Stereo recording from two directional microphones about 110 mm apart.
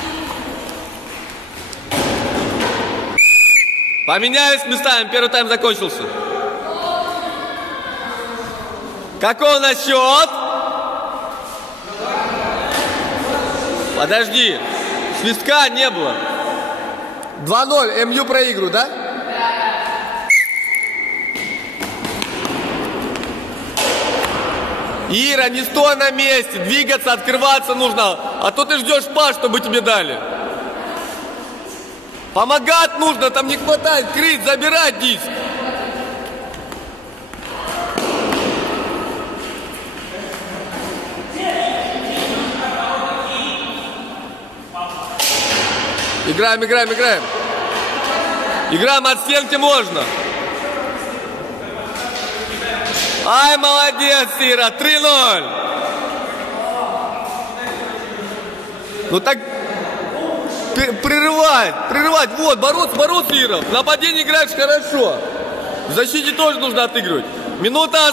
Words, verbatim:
Поменялись местами, первый тайм закончился. Какой у нас счет? Подожди, свистка не было. два ноль, эм ю проигрывает, да? Ира, не стой на месте, двигаться, открываться нужно. А то ты ждешь пас, чтобы тебе дали. Помогать нужно, там не хватает, крыть, забирать диск. Играем, играем, играем. Играем, от стенки можно. Ай, молодец, Ира, три ноль. Ну так, прерывать, прерывать, вот, бороться, бороться, Ира. В нападении играешь хорошо. В защите тоже нужно отыгрывать. Минута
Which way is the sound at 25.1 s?
5° right (ahead or behind).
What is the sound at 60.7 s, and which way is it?
A man's voice, 5° right (ahead or behind).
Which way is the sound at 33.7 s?
30° right (ahead or behind).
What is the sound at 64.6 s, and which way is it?
A man's voice, 25° right (ahead or behind).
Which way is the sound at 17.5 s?
25° right (ahead or behind).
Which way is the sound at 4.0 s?
5° right (ahead or behind).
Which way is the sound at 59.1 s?
10° right (ahead or behind).